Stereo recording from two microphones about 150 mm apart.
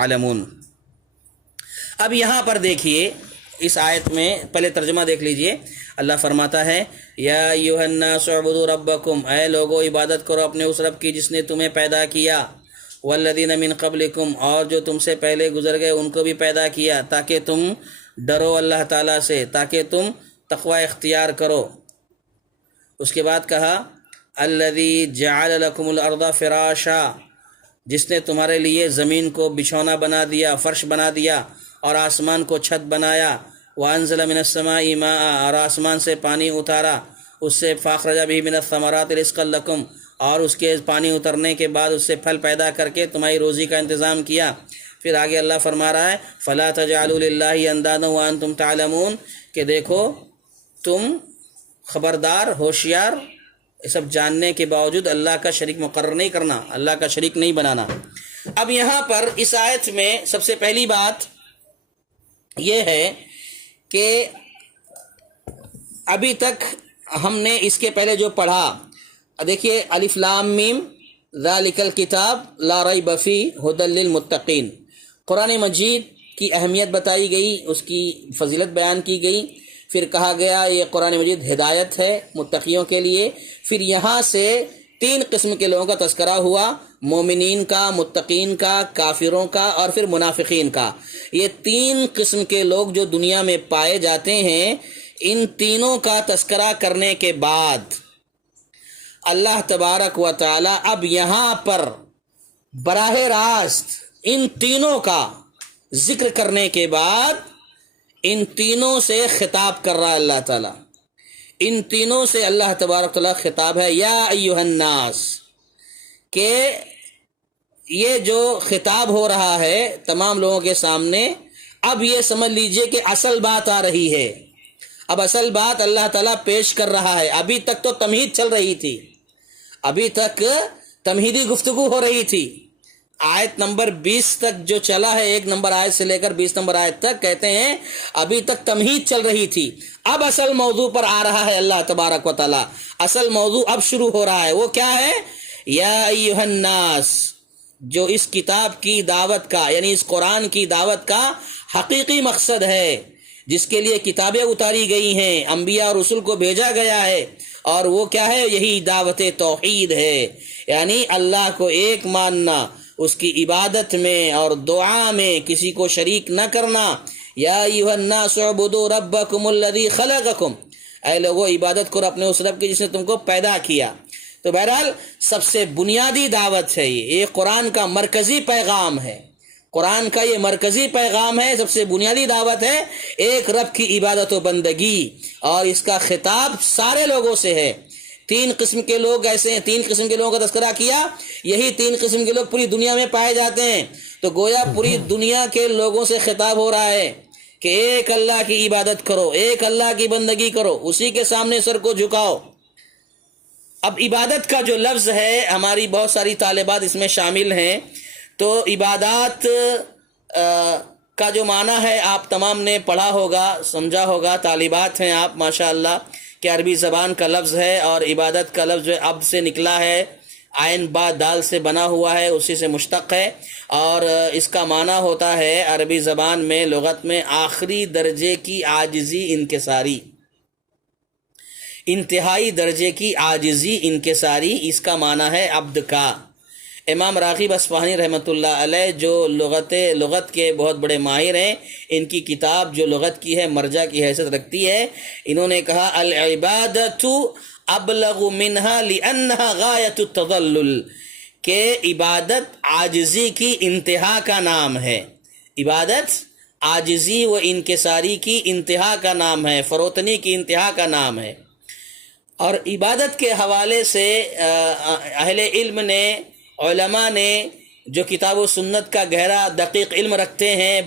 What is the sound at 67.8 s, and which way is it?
Speech, 35° right (ahead or behind).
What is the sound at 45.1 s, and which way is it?
A man's voice, 70° right (ahead or behind).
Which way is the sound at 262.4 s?
50° right (ahead or behind).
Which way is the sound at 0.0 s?
65° right (ahead or behind).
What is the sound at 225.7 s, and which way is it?
A man's voice, 60° right (ahead or behind).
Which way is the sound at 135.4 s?
35° right (ahead or behind).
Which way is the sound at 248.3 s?
55° right (ahead or behind).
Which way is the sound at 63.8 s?
35° right (ahead or behind).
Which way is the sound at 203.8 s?
45° right (ahead or behind).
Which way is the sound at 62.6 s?
35° right (ahead or behind).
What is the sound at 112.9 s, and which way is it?
Speech, 35° right (ahead or behind).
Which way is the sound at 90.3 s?
35° right (ahead or behind).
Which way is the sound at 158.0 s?
45° right (ahead or behind).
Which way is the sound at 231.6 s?
55° right (ahead or behind).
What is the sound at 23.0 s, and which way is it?
Speech, 70° right (ahead or behind).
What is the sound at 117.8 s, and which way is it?
Speech, 40° right (ahead or behind).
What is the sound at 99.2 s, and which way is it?
Speech, 45° right (ahead or behind).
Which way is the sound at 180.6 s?
40° right (ahead or behind).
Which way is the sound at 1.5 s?
70° right (ahead or behind).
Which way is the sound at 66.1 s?
40° right (ahead or behind).